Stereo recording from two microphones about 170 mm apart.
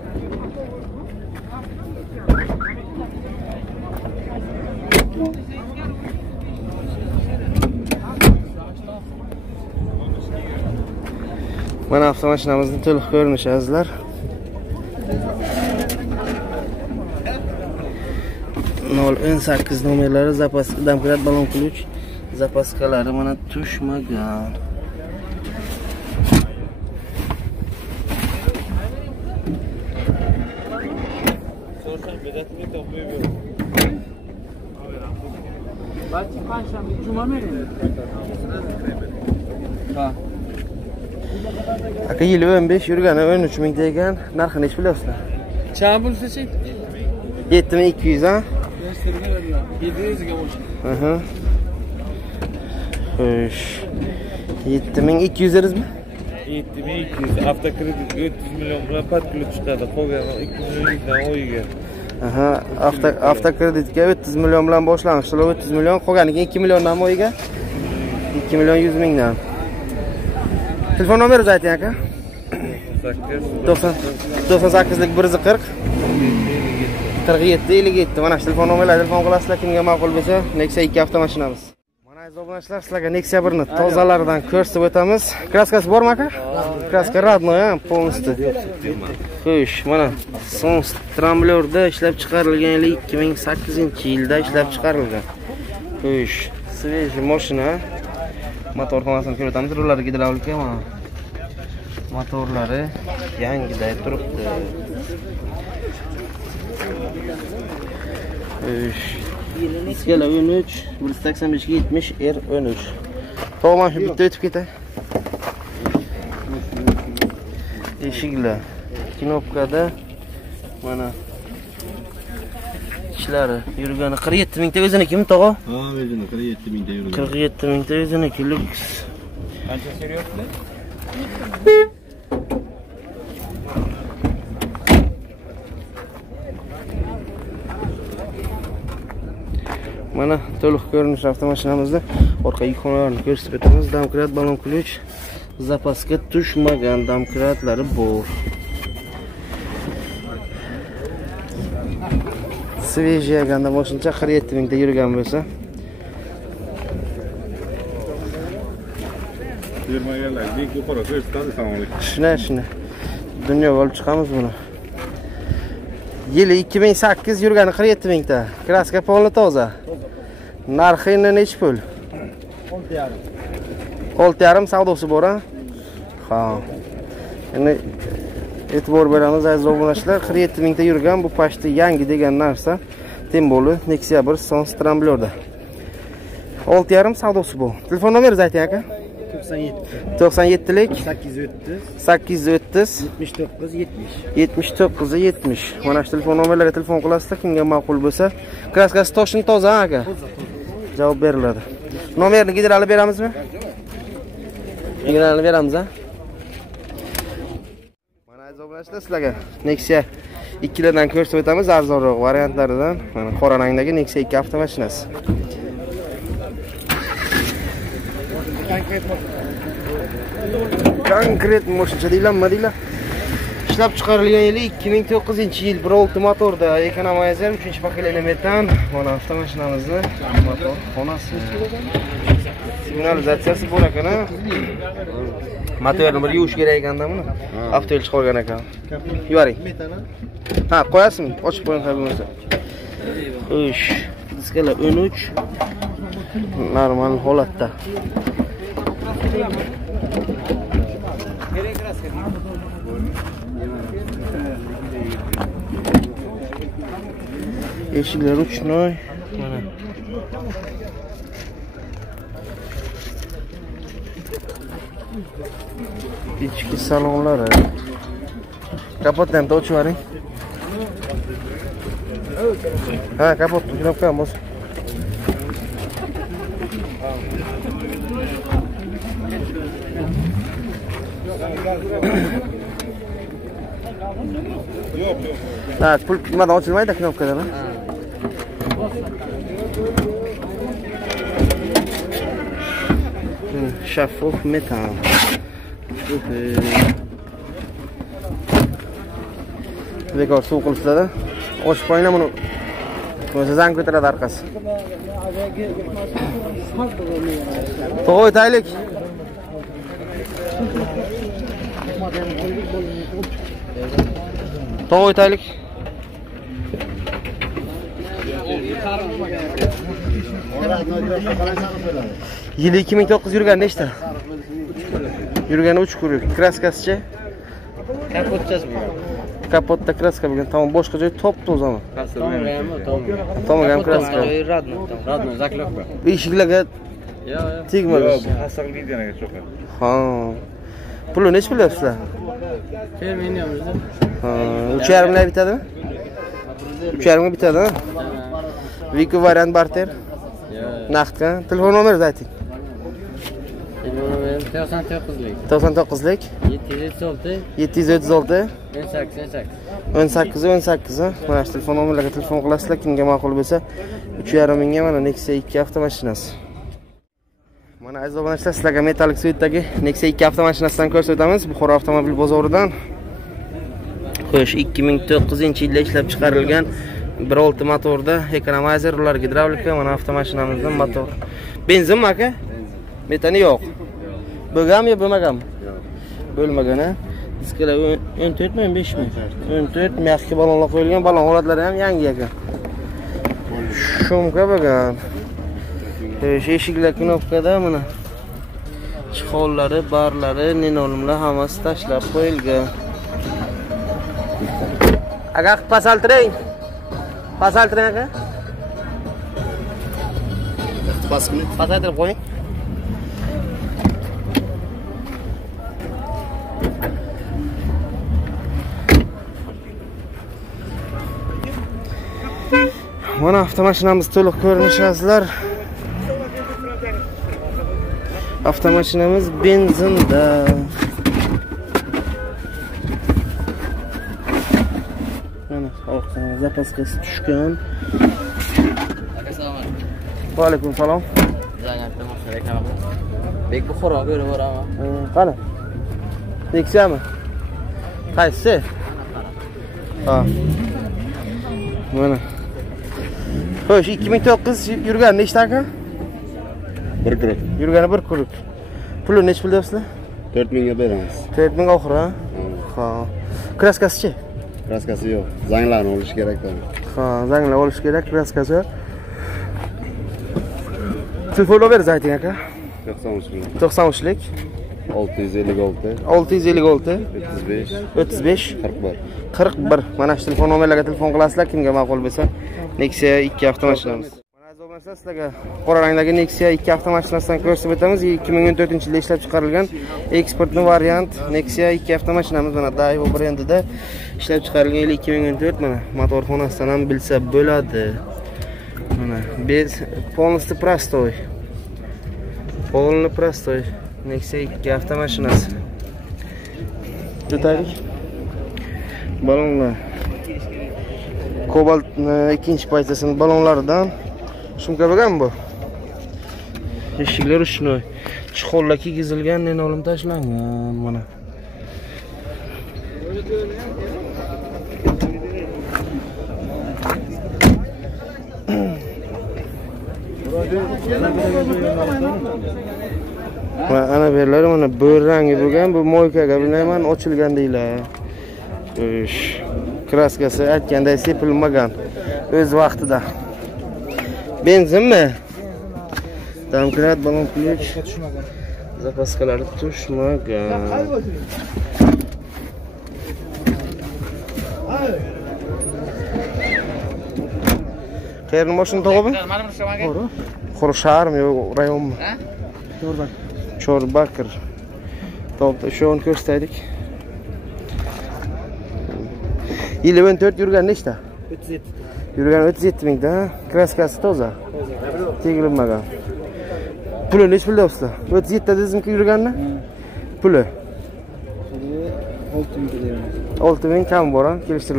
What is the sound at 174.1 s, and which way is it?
Speech, centre (ahead or behind).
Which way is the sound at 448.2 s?
10° left (ahead or behind).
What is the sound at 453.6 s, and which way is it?
A woman's voice, 5° right (ahead or behind).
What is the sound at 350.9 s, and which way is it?
Speech, 5° left (ahead or behind).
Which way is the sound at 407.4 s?
25° right (ahead or behind).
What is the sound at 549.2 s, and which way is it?
Speech, 5° left (ahead or behind).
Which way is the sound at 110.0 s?
25° left (ahead or behind).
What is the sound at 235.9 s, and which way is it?
Speech, 15° right (ahead or behind).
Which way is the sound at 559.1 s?
45° right (ahead or behind).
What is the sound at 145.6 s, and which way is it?
Speech, 30° left (ahead or behind).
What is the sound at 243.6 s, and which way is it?
Speech, 5° left (ahead or behind).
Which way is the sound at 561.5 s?
15° right (ahead or behind).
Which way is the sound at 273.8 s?
10° left (ahead or behind).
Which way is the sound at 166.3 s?
10° right (ahead or behind).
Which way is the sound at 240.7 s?
5° right (ahead or behind).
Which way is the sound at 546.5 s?
10° left (ahead or behind).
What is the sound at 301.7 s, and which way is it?
Speech, 15° right (ahead or behind).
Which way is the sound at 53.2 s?
5° left (ahead or behind).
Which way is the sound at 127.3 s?
10° right (ahead or behind).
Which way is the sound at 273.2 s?
5° right (ahead or behind).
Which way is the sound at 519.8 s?
30° left (ahead or behind).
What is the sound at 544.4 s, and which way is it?
Speech, centre (ahead or behind).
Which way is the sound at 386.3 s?
20° left (ahead or behind).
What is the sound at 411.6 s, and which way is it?
Speech, 40° right (ahead or behind).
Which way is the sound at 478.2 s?
Centre (ahead or behind).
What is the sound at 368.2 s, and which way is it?
Speech, 5° right (ahead or behind).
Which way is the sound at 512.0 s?
5° right (ahead or behind).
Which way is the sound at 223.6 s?
Centre (ahead or behind).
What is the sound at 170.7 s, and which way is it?
Speech, 5° right (ahead or behind).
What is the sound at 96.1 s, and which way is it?
Speech, 5° right (ahead or behind).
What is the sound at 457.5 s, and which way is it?
A woman's voice, centre (ahead or behind).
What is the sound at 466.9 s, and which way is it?
Speech, 15° right (ahead or behind).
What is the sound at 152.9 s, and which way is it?
Speech, centre (ahead or behind).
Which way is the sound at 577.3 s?
15° right (ahead or behind).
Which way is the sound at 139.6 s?
10° left (ahead or behind).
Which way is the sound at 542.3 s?
10° right (ahead or behind).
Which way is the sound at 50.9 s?
5° right (ahead or behind).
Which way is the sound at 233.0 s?
10° right (ahead or behind).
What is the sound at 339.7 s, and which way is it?
Speech, centre (ahead or behind).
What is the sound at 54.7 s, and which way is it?
Speech, centre (ahead or behind).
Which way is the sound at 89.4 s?
5° right (ahead or behind).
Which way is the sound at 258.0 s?
5° left (ahead or behind).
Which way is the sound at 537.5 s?
5° left (ahead or behind).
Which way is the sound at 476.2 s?
5° right (ahead or behind).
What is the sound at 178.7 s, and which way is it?
Speech, 10° right (ahead or behind).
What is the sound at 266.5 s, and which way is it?
Speech, centre (ahead or behind).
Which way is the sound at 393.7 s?
20° right (ahead or behind).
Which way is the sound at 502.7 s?
Centre (ahead or behind).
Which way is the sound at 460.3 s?
35° right (ahead or behind).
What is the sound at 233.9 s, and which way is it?
Speech, centre (ahead or behind).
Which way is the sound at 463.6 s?
10° right (ahead or behind).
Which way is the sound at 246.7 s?
10° right (ahead or behind).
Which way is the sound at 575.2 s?
20° right (ahead or behind).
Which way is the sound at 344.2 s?
10° left (ahead or behind).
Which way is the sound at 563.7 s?
5° right (ahead or behind).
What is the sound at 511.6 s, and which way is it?
Speech, 5° left (ahead or behind).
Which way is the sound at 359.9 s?
Centre (ahead or behind).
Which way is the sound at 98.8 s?
5° left (ahead or behind).